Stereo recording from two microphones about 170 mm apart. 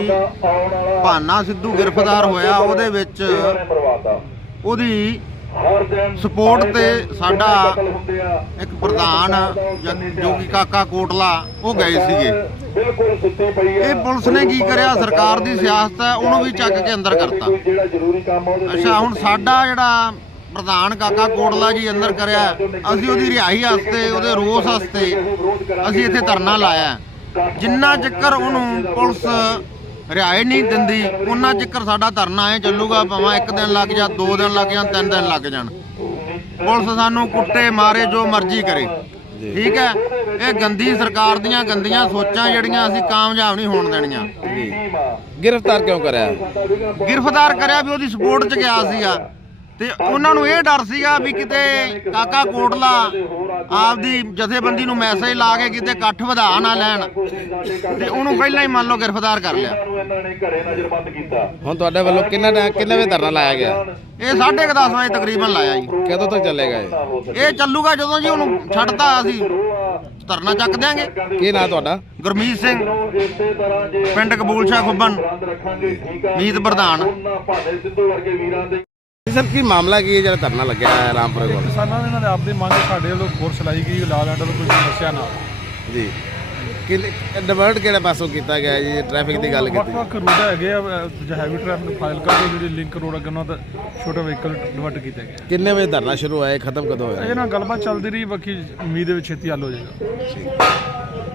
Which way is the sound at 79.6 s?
25° right (ahead or behind).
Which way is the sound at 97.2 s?
10° right (ahead or behind).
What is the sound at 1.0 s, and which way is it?
A man's voice, 15° right (ahead or behind).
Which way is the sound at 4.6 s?
15° right (ahead or behind).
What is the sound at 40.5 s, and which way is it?
Speech, 10° right (ahead or behind).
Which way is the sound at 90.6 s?
10° right (ahead or behind).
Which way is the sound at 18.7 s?
10° right (ahead or behind).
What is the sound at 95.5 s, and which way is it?
A man's voice, 35° right (ahead or behind).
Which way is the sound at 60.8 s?
50° left (ahead or behind).